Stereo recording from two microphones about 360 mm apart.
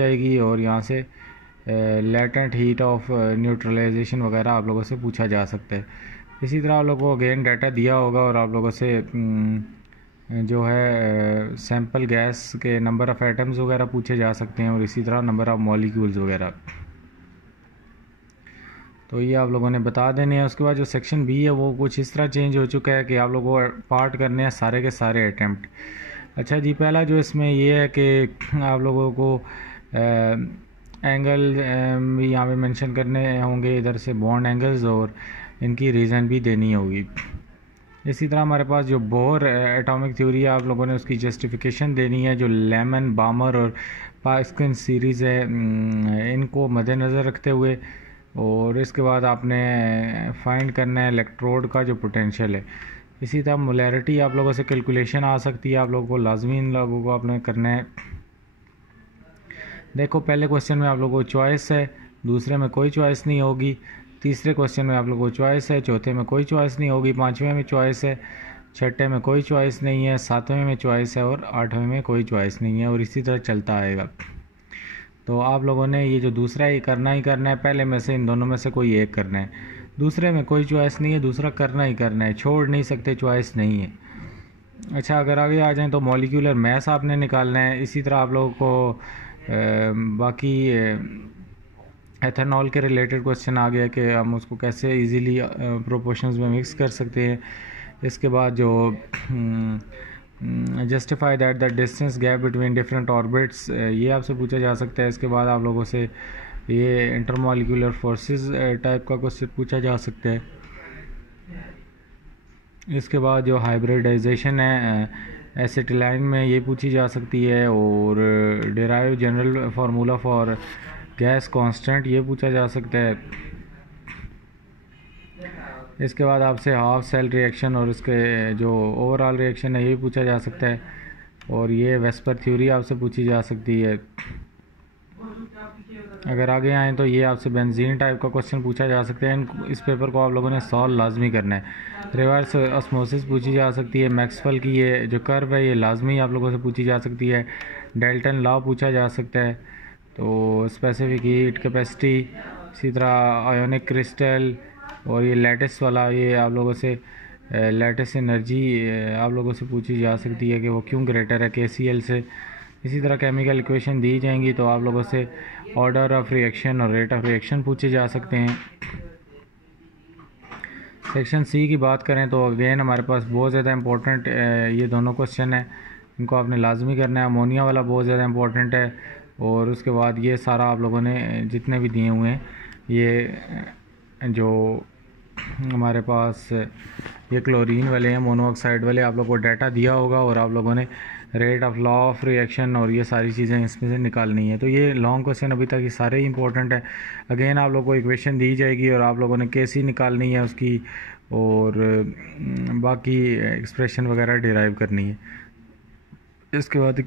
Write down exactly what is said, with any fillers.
जाएगी और यहाँ से लेटेंट हीट ऑफ न्यूट्रलाइजेशन वगैरह आप लोगों से पूछा जा सकता है। इसी तरह आप लोगों को अगेन डाटा दिया होगा और आप लोगों से जो है सैम्पल गैस के नंबर ऑफ़ एटम्स वगैरह पूछे जा सकते हैं और इसी तरह नंबर ऑफ़ मॉलिक्यूल्स वगैरह, तो ये आप लोगों ने बता देने हैं। उसके बाद जो सेक्शन बी है वो कुछ इस तरह चेंज हो चुका है कि आप लोगों को पार्ट करने हैं सारे के सारे अटैम्प्ट। अच्छा जी, पहला जो इसमें ये है कि आप लोगों को एंगल भी यहाँ पे मेंशन करने होंगे, इधर से बॉन्ड एंगल्स और इनकी रीज़न भी देनी होगी। इसी तरह हमारे पास जो बोर एटॉमिक थ्योरी है आप लोगों ने उसकी जस्टिफिकेशन देनी है। जो लेमन, बामर और पास्किन सीरीज़ है इनको मद्देनज़र रखते हुए, और इसके बाद आपने फाइंड करना है इलेक्ट्रोड का जो पोटेंशियल है। इसी तरह मोलैरिटी आप लोगों से कैलकुलेशन आ सकती है, आप लोगों को लाजमी इन लोगों को आपने करना है। देखो पहले क्वेश्चन में आप लोगों को चॉइस है, दूसरे में कोई चॉइस नहीं होगी, तीसरे क्वेश्चन में आप लोगों को चॉइस है, चौथे में कोई चॉइस नहीं होगी, पाँचवें में चॉइस है, छठे में कोई चॉइस नहीं है, सातवें में चॉइस है और आठवें में कोई चॉइस नहीं है, और इसी तरह चलता आएगा। तो आप लोगों ने ये जो दूसरा ये करना ही करना है, पहले में से इन दोनों में से कोई एक करना है, दूसरे में कोई चॉइस नहीं है, दूसरा करना ही करना है, छोड़ नहीं सकते, चॉइस नहीं है। अच्छा, अगर आगे आ जाएं तो मॉलिक्यूलर मास आपने निकालना है। इसी तरह आप लोगों को आ, बाकी एथेनॉल के रिलेटेड क्वेश्चन आ गया कि हम उसको कैसे इजीली प्रोपोर्शंस में मिक्स कर सकते हैं। इसके बाद जो justify that the distance gap between different orbits, ये आपसे पूछा जा सकता है। इसके बाद आप लोगों से ये इंटरमॉलिक्यूलर फोर्सेस टाइप का क्वेश्चन पूछा जा सकता है। इसके बाद जो हाइब्रिडाइजेशन है एसिटिलाइन में, ये पूछी जा सकती है, और derive general formula for gas constant ये पूछा जा सकता है। इसके बाद आपसे हाफ सेल रिएक्शन और इसके जो ओवरऑल रिएक्शन है ये पूछा जा सकता है, और ये वेस्पर थ्योरी आपसे पूछी जा सकती है। अगर आगे आएँ तो ये आपसे बेंजीन टाइप का क्वेश्चन पूछा जा सकता है। इस पेपर को आप लोगों ने सॉल्व लाजमी करना है। रिवर्स ऑस्मोसिस पूछी जा सकती है। मैक्सवेल की ये जो कर्व है ये लाजमी आप लोगों से पूछी जा सकती है। डेल्टन लॉ पूछा जा सकता है। तो स्पेसिफिक हीट कैपेसिटी, इसी तरह आयोनिक क्रिस्टल, और ये लैटिस वाला ये आप लोगों से लैटिस एनर्जी आप लोगों से पूछी जा सकती है कि वो क्यों ग्रेटर है के सी एल से। इसी तरह केमिकल इक्वेशन दी जाएंगी तो आप लोगों से ऑर्डर ऑफ रिएक्शन और रेट ऑफ रिएक्शन पूछे जा सकते हैं। सेक्शन सी की बात करें तो अगेन हमारे पास बहुत ज़्यादा इंपॉर्टेंट ये दोनों क्वेश्चन है, इनको आपने लाजमी करना है। अमोनिया वाला बहुत ज़्यादा इंपॉर्टेंट है, और उसके बाद ये सारा आप लोगों ने जितने भी दिए हुए हैं ये जो हमारे पास ये क्लोरीन वाले हैं, मोनोऑक्साइड वाले, आप लोगों को डाटा दिया होगा और आप लोगों ने rate of law of reaction और ये सारी चीज़ें इसमें से निकालनी है। तो ये लॉन्ग क्वेश्चन अभी तक ये सारे ही इंपॉर्टेंट है। अगेन आप लोगों को इक्वेशन दी जाएगी और आप लोगों ने कैसी निकालनी है उसकी, और बाकी एक्सप्रेशन वगैरह डिराइव करनी है। इसके बाद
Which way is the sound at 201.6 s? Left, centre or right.
Right.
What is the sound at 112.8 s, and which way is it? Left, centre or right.
Speech, centre.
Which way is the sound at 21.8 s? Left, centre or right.
Centre.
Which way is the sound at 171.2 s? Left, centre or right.
Centre.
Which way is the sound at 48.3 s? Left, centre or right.
Right.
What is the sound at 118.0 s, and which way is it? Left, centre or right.
Speech, centre.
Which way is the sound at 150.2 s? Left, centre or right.
Right.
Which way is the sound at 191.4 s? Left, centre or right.
Centre.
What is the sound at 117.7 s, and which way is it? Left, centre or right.
Speech, right.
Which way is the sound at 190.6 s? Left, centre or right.
Right.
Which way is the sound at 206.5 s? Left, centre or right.
Right.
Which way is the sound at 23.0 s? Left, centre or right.
Right.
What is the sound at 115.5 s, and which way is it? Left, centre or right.
Speech, centre.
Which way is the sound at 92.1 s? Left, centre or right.
Centre.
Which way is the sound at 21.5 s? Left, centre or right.
Right.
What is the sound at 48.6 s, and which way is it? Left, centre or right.
Speech, centre.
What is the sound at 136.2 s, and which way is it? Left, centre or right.
Speech, centre.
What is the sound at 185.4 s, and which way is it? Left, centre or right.
Speech, centre.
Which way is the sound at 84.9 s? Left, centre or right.
Centre.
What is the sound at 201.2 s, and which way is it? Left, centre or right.
Speech, right.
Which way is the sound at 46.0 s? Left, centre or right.
Right.